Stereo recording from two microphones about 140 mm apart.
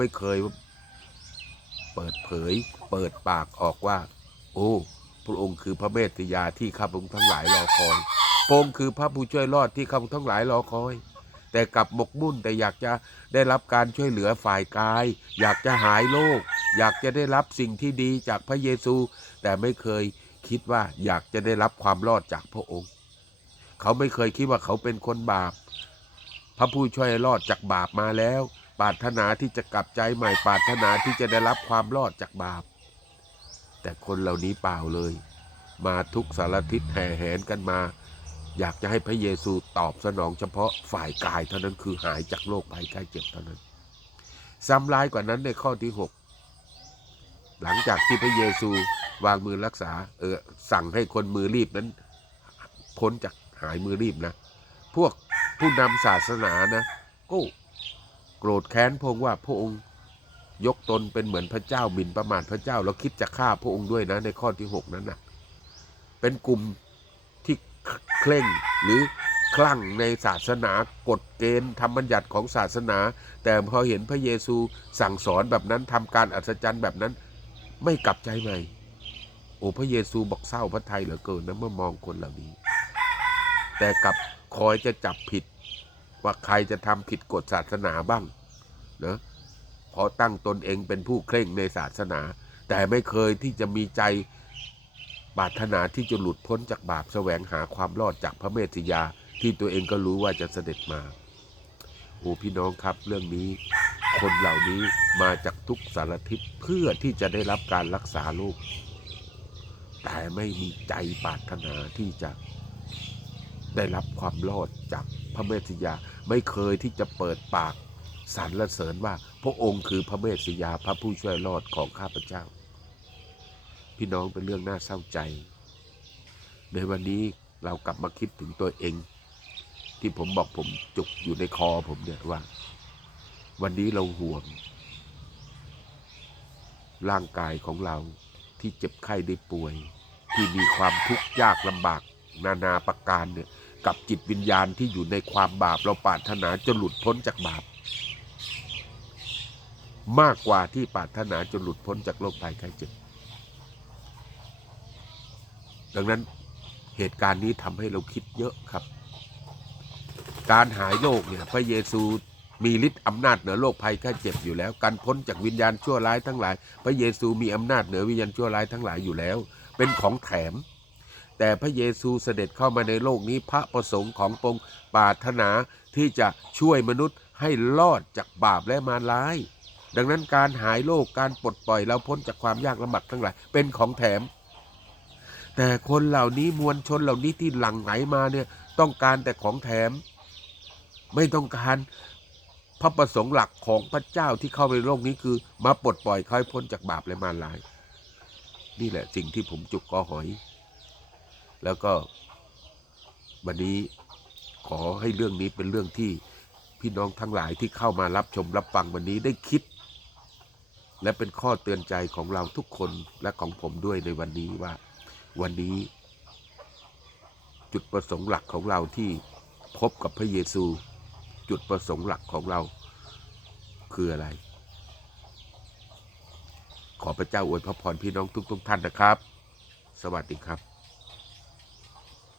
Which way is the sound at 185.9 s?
15° left (ahead or behind).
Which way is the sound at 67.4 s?
15° left (ahead or behind).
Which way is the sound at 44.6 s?
15° left (ahead or behind).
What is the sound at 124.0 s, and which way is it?
Speech, 15° left (ahead or behind).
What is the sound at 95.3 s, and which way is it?
Speech, 15° left (ahead or behind).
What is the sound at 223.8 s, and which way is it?
Speech, 15° left (ahead or behind).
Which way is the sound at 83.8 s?
15° left (ahead or behind).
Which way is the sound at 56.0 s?
15° left (ahead or behind).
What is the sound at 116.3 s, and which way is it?
Speech, 15° left (ahead or behind).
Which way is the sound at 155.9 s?
20° left (ahead or behind).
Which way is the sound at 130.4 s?
15° left (ahead or behind).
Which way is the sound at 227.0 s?
15° left (ahead or behind).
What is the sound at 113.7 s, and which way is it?
Speech, 15° left (ahead or behind).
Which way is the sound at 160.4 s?
15° left (ahead or behind).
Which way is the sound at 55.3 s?
5° right (ahead or behind).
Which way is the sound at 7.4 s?
45° right (ahead or behind).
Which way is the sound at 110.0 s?
15° left (ahead or behind).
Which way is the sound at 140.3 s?
15° left (ahead or behind).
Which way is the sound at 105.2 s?
20° left (ahead or behind).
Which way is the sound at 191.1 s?
15° left (ahead or behind).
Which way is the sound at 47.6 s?
10° left (ahead or behind).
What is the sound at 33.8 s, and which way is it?
Speech, 15° left (ahead or behind).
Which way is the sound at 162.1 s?
15° left (ahead or behind).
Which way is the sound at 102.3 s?
20° left (ahead or behind).